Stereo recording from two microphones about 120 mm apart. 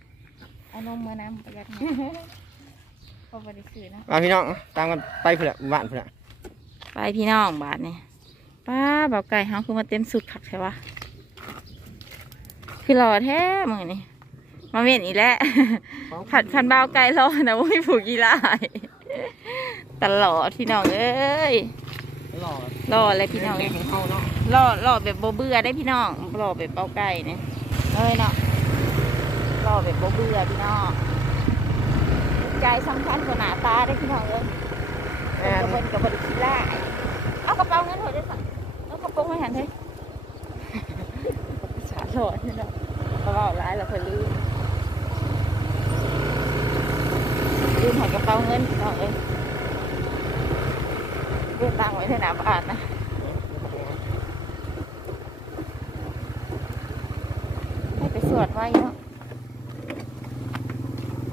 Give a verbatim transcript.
เอานมมาน้ำประหยัดพอบริสุทธิ์นะมาพี่น้องตามกันไปเพื่อนบ้านเพื่อนไปพี่น้องบ้านนี่ป้าเบาไก่เฮาคือมาเต็มสุดขักใช่ปะคือรอแท้มึงนี่มาเว้นอีกแล้วผัดคันเบาไก่รอนะว่าผู้กีฬาตลอดพี่น้องเอ้ยรออะไรพี่น้องรอรอแบบโบเบื่อได้พี่น้องรอแบบเบาไก่เนี่ยเลยเนาะรอแบบโบเบื่อพี่น้องใจสำคัญกว่าหน้าตาได้พี่น้องเลยกระเบิดกระเบิดกีฬาเอากระเป๋าเงินเถอะได้สั่งเอากระเป๋าไม่หันเลยฉาโฉดพี่น้องกระเป๋าร้ายเราเคยลืมลืมหายกระเป๋าเงินพี่น้องเลยเรียกตังไว้ที่หน้าบ้านนะให้ไปสวดไว้เนาะ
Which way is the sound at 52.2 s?
20° right (ahead or behind).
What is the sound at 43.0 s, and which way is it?
Vehicle, 45° right (ahead or behind).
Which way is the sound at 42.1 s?
30° right (ahead or behind).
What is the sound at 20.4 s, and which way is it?
Speech, 25° left (ahead or behind).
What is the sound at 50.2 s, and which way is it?
Vehicle, 35° right (ahead or behind).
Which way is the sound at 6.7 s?
Centre (ahead or behind).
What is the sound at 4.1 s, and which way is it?
Speech, centre (ahead or behind).